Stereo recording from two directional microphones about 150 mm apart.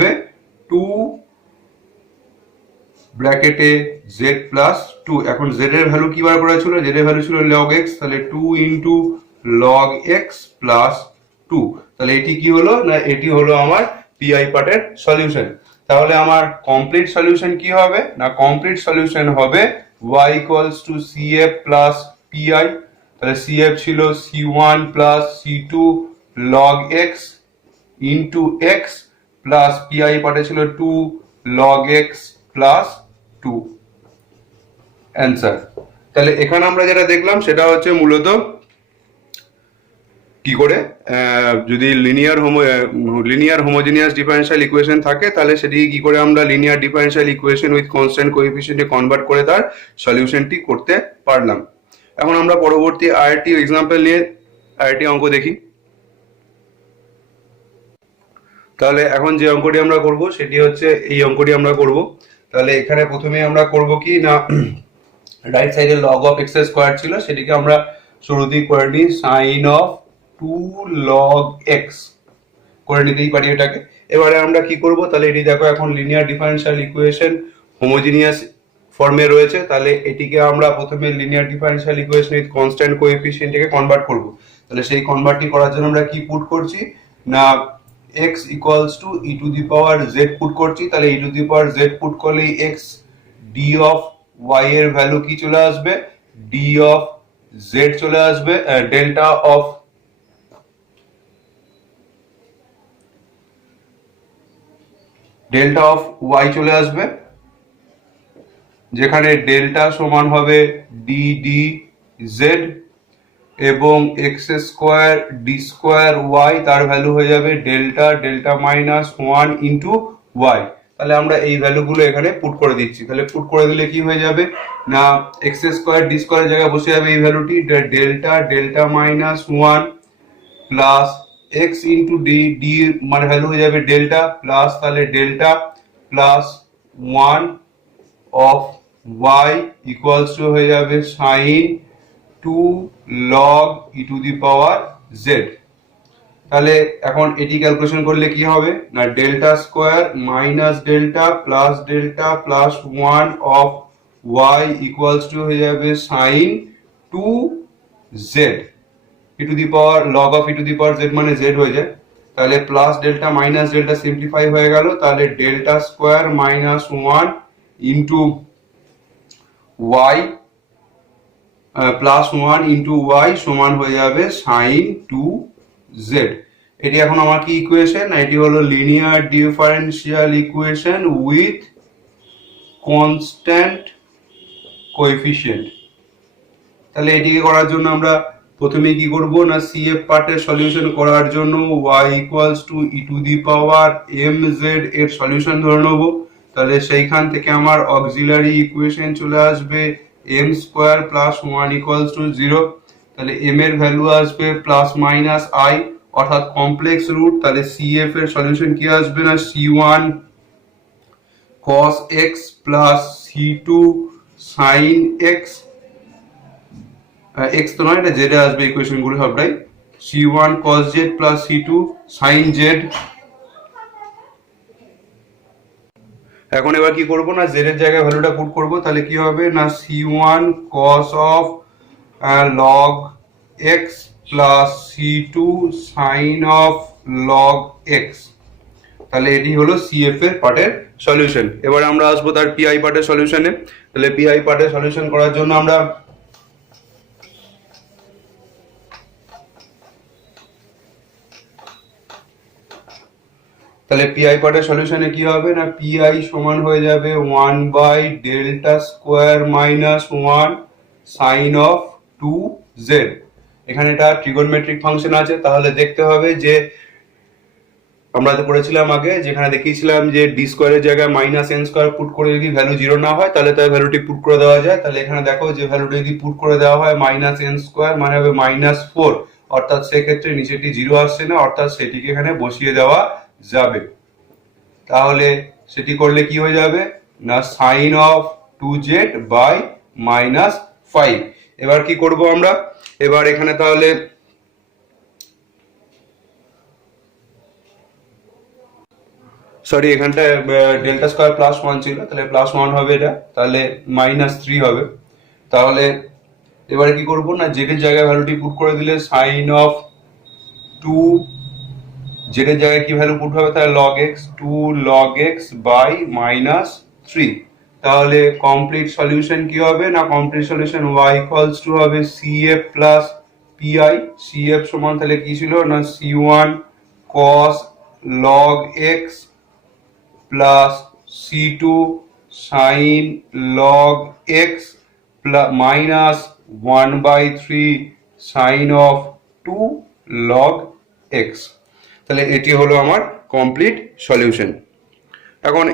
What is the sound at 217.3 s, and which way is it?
Speech, 25° right (ahead or behind).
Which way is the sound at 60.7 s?
65° right (ahead or behind).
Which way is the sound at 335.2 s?
15° right (ahead or behind).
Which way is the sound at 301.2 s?
35° right (ahead or behind).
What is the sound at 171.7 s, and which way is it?
Speech, 30° right (ahead or behind).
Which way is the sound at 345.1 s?
90° right.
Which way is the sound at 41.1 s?
85° right.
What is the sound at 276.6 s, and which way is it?
Speech, 25° right (ahead or behind).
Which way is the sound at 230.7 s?
25° right (ahead or behind).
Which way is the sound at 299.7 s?
85° right.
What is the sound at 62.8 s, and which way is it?
Speech, 60° right (ahead or behind).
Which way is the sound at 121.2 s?
45° right (ahead or behind).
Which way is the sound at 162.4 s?
25° right (ahead or behind).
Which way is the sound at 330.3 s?
20° right (ahead or behind).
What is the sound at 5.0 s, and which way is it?
A man's voice, 25° right (ahead or behind).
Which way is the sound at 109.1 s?
15° right (ahead or behind).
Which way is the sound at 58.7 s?
90° right.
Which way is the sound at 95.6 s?
45° right (ahead or behind).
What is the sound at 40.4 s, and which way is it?
Speech, 60° right (ahead or behind).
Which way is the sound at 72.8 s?
35° right (ahead or behind).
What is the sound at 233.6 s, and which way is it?
Speech, 20° right (ahead or behind).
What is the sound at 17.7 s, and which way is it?
A man's voice, 40° right (ahead or behind).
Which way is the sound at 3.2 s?
25° right (ahead or behind).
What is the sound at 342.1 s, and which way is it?
Speech, 50° right (ahead or behind).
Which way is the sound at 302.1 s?
25° right (ahead or behind).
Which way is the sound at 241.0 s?
60° right (ahead or behind).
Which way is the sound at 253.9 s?
50° right (ahead or behind).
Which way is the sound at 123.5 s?
25° right (ahead or behind).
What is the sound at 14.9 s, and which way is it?
Speech, 55° right (ahead or behind).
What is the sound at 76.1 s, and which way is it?
A man's voice, 50° right (ahead or behind).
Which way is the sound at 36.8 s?
70° right (ahead or behind).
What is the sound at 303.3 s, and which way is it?
Speech, 45° right (ahead or behind).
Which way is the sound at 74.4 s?
55° right (ahead or behind).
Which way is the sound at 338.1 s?
35° right (ahead or behind).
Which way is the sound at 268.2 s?
55° right (ahead or behind).